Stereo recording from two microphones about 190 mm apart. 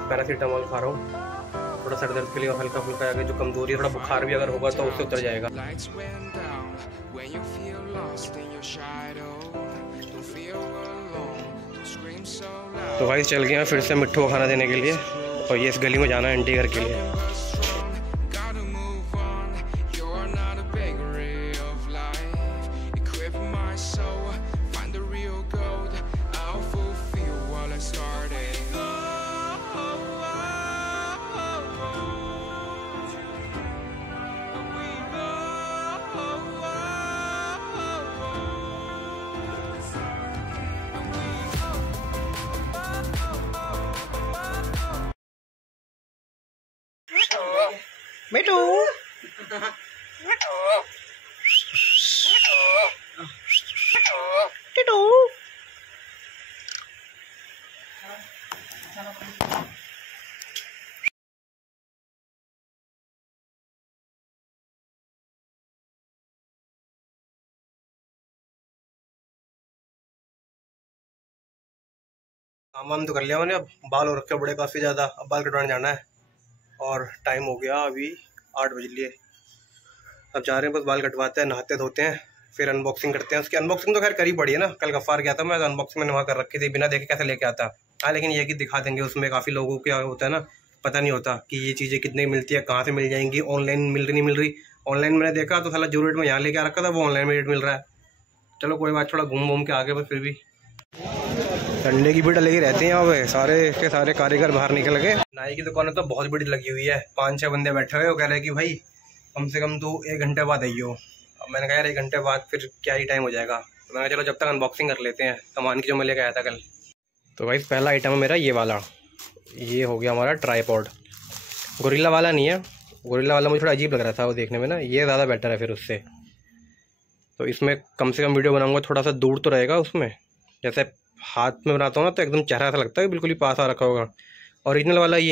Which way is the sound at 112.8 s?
Centre (ahead or behind).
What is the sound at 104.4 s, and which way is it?
Speech, 25° right (ahead or behind).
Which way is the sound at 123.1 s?
15° left (ahead or behind).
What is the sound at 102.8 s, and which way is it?
Speech, 15° right (ahead or behind).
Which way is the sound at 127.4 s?
5° left (ahead or behind).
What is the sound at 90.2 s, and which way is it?
Speech, centre (ahead or behind).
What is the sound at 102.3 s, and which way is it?
A man's voice, 35° right (ahead or behind).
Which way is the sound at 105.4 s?
5° left (ahead or behind).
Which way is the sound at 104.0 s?
40° right (ahead or behind).